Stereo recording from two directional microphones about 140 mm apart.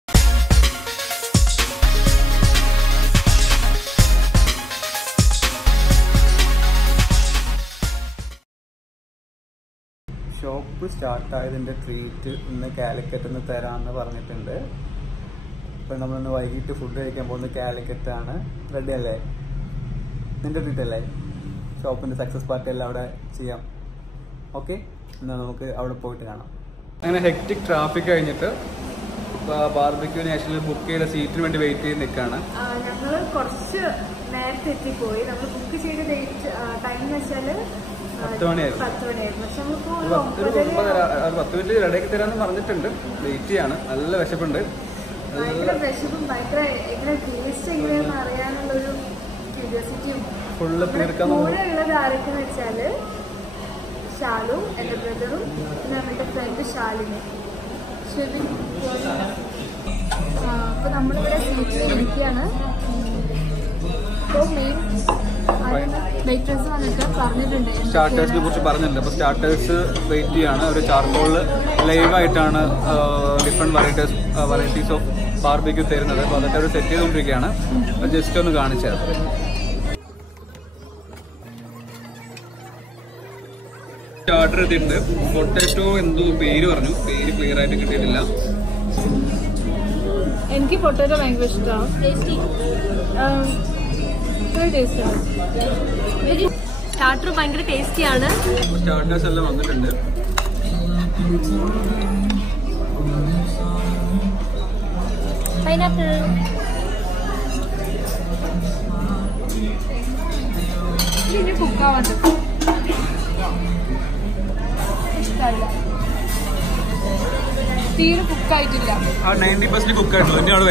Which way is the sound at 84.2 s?
Centre (ahead or behind).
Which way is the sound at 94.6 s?
10° right (ahead or behind).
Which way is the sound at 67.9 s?
Centre (ahead or behind).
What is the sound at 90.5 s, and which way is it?
A woman's voice, 10° right (ahead or behind).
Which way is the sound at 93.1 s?
15° right (ahead or behind).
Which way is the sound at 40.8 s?
10° left (ahead or behind).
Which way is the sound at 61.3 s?
25° right (ahead or behind).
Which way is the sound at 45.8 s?
20° right (ahead or behind).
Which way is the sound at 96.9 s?
Centre (ahead or behind).